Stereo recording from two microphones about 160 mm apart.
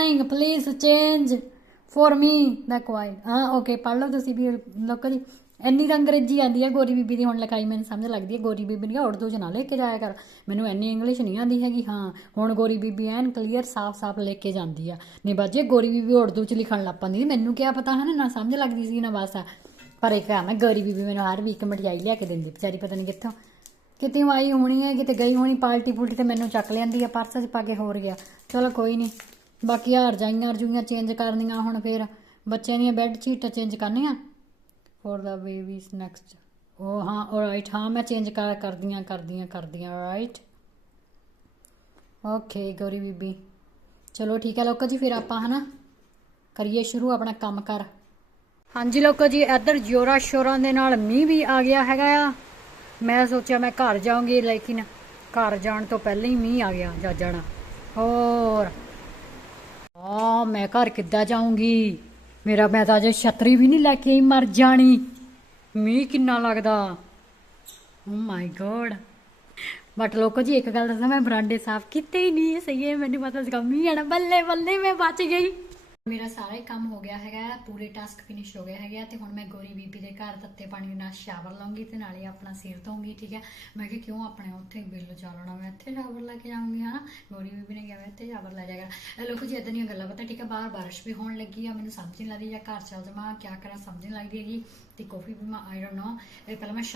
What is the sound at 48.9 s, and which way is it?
Speech, 5° right (ahead or behind).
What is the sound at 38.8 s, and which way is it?
Speech, 25° right (ahead or behind).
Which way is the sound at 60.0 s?
Centre (ahead or behind).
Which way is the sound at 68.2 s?
Centre (ahead or behind).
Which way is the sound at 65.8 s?
5° right (ahead or behind).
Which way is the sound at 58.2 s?
5° right (ahead or behind).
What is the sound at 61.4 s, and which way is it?
A woman's voice, 5° left (ahead or behind).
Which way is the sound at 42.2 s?
25° right (ahead or behind).